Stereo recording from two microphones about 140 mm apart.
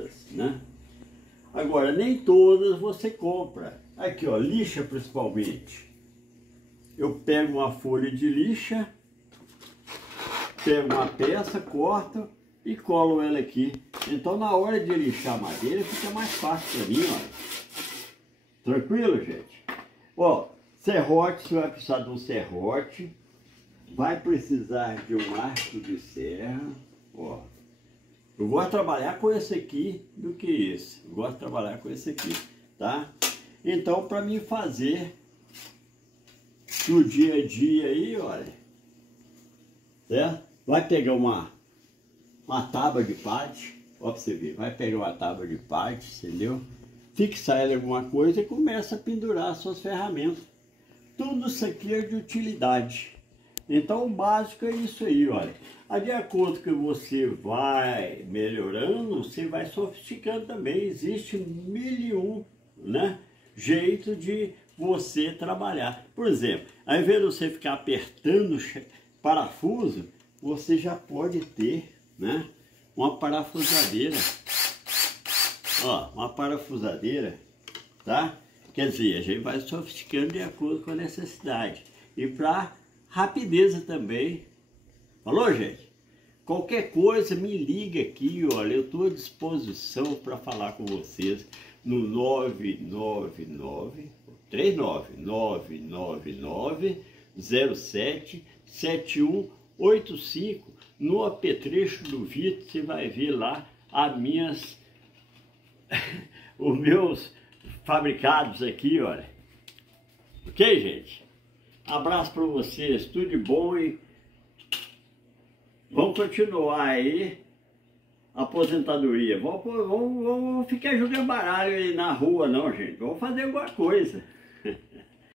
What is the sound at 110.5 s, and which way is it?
A man's voice, 55° right (ahead or behind).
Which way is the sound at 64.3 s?
10° left (ahead or behind).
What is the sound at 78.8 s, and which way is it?
Speech, centre (ahead or behind).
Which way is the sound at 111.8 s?
70° right (ahead or behind).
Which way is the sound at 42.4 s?
35° left (ahead or behind).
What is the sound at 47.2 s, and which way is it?
Speech, 50° left (ahead or behind).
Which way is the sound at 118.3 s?
10° right (ahead or behind).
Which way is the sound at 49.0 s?
20° left (ahead or behind).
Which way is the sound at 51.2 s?
20° left (ahead or behind).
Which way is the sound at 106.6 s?
5° right (ahead or behind).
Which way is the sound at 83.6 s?
Centre (ahead or behind).